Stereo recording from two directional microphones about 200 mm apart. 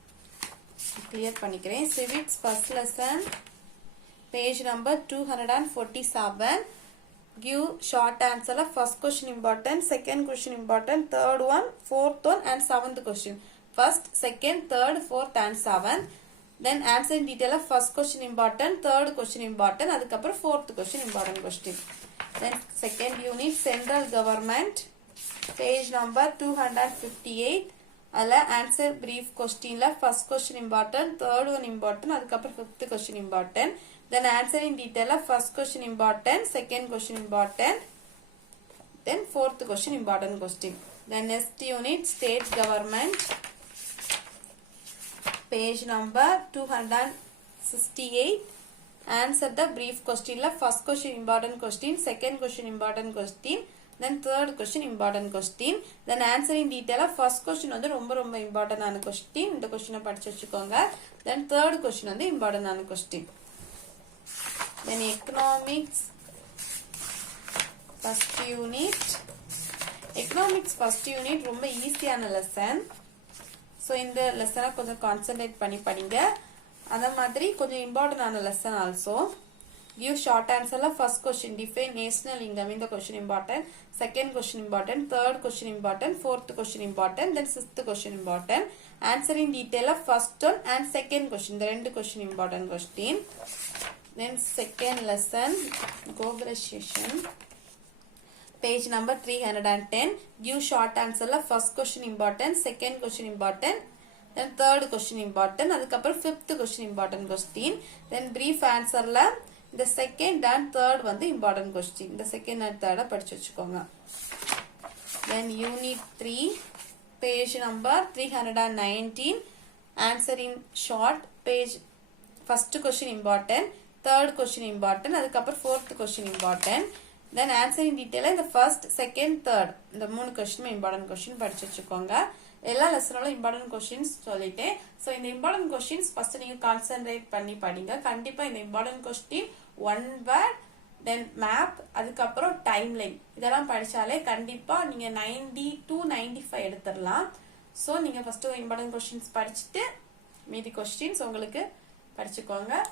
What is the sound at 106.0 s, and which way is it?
Speech, 40° right (ahead or behind).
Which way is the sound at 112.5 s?
40° right (ahead or behind).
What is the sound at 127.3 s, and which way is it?
A woman's voice, 35° right (ahead or behind).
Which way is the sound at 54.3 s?
30° right (ahead or behind).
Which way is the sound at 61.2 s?
30° right (ahead or behind).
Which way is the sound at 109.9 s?
40° right (ahead or behind).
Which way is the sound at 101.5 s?
40° right (ahead or behind).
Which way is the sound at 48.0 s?
30° right (ahead or behind).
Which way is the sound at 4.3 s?
40° right (ahead or behind).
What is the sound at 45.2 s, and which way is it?
Speech, 45° right (ahead or behind).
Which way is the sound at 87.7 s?
35° right (ahead or behind).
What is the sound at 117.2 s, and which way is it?
A woman's voice, 40° right (ahead or behind).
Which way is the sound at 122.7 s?
35° right (ahead or behind).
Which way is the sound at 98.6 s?
35° right (ahead or behind).